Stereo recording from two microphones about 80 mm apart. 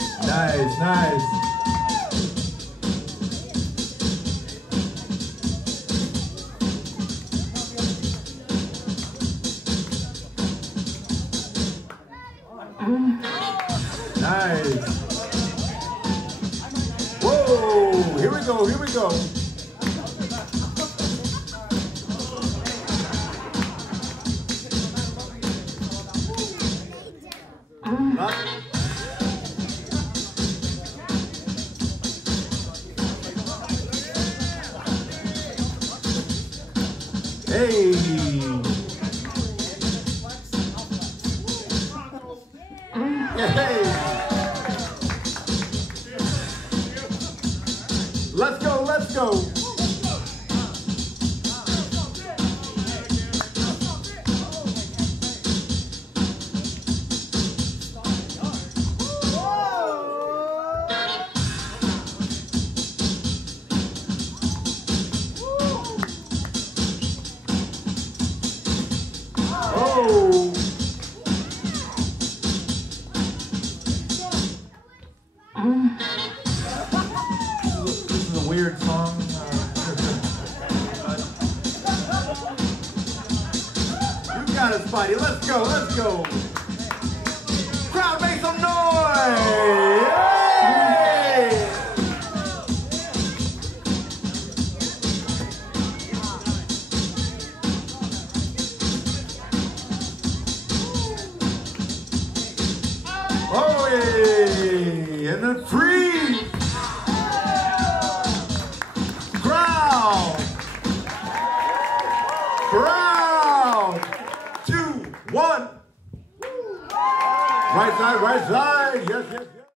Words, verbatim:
Nice, nice. Nice. Whoa, here we go, here we go. Hey. Hey. Let's go, let's go. Oh. This is a weird song. You got it, Spidey. Let's go, let's go. Crowd, make some noise. Yay! Oh, yeah. And then freeze. Ground. Ground. Two, one. Right side, right side. Yes, yes, yes.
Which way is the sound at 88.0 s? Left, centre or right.
Centre.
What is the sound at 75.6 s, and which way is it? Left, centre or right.
Music, centre.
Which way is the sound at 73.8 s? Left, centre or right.
Centre.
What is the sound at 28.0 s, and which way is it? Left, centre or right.
Music, centre.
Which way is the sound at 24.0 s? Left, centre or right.
Centre.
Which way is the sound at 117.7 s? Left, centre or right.
Centre.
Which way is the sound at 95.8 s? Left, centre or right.
Centre.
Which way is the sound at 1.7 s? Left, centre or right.
Centre.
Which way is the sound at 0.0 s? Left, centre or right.
Centre.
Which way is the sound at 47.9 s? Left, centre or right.
Centre.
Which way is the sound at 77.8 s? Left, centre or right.
Centre.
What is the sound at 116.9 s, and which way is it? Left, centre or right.
Crowd, left.